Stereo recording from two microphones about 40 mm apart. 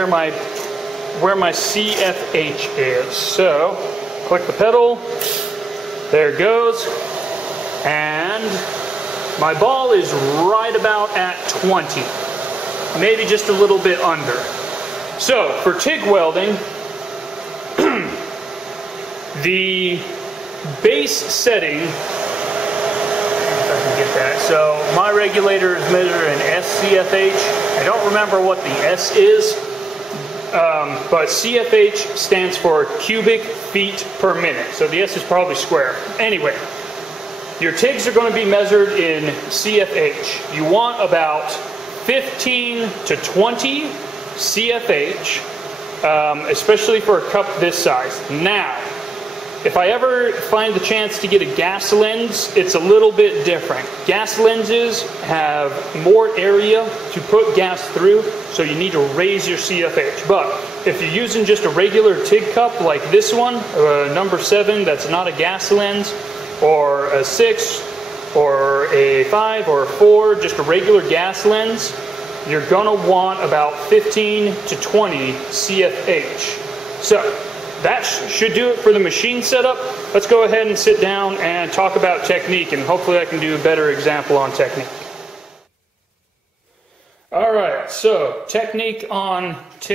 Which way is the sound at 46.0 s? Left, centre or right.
Right.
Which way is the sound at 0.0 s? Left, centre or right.
Centre.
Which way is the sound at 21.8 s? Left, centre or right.
Right.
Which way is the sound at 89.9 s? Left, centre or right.
Left.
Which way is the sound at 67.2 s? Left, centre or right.
Centre.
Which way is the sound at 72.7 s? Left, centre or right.
Right.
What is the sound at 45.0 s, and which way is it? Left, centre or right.
Bee, centre.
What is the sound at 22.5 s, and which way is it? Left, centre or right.
Hair dryer, right.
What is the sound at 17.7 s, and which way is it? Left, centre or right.
Throat clearing, right.